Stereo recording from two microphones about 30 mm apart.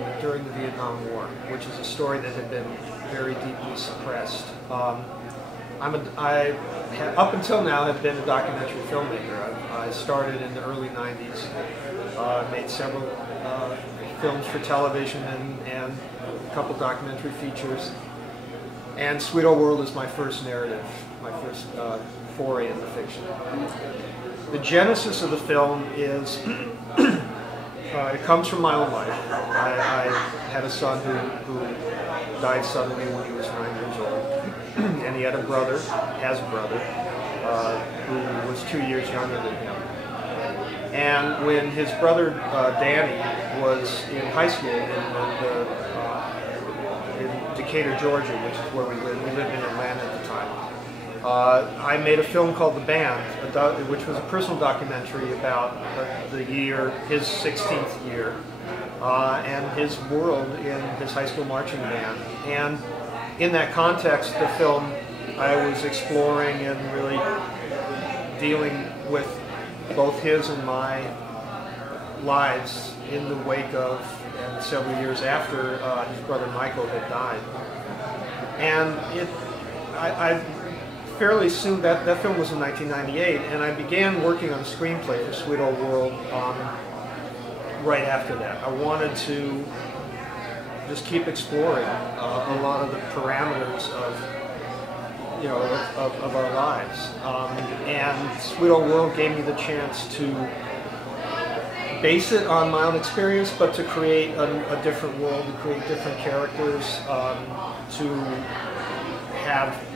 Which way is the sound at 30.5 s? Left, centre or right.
Centre.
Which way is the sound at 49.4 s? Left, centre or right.
Centre.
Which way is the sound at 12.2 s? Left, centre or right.
Centre.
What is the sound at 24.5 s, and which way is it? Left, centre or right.
A man's voice, left.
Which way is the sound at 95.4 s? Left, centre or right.
Centre.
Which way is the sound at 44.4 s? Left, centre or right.
Left.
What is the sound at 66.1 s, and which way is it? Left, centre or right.
Speech, centre.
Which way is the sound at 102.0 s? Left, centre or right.
Left.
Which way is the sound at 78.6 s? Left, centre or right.
Left.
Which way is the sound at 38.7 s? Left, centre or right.
Centre.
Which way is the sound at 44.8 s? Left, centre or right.
Centre.